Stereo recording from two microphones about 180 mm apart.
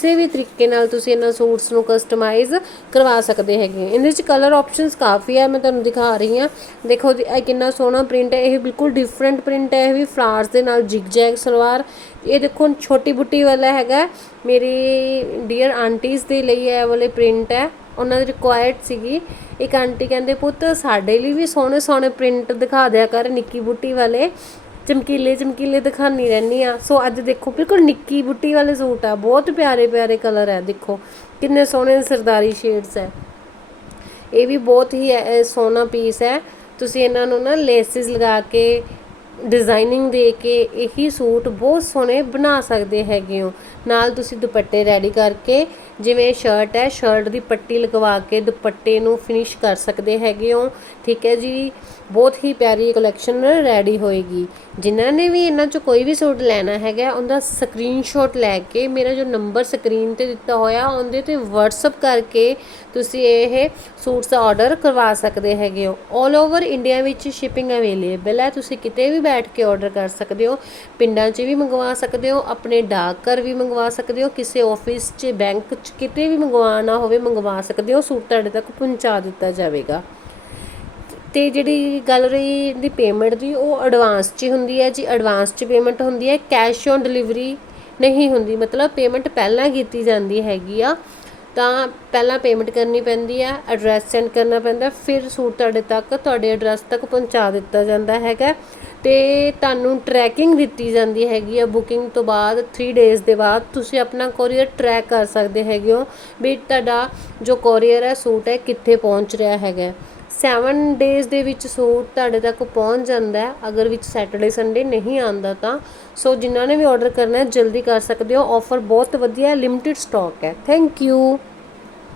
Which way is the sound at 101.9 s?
Centre (ahead or behind).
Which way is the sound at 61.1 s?
5° right (ahead or behind).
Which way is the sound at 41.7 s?
10° left (ahead or behind).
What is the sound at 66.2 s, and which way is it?
A woman's voice, 5° right (ahead or behind).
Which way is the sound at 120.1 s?
15° left (ahead or behind).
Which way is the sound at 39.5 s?
10° left (ahead or behind).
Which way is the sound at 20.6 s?
10° left (ahead or behind).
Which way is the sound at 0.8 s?
5° right (ahead or behind).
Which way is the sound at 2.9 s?
20° left (ahead or behind).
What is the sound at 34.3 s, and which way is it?
A woman's voice, 10° left (ahead or behind).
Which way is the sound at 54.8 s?
10° left (ahead or behind).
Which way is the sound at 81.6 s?
5° left (ahead or behind).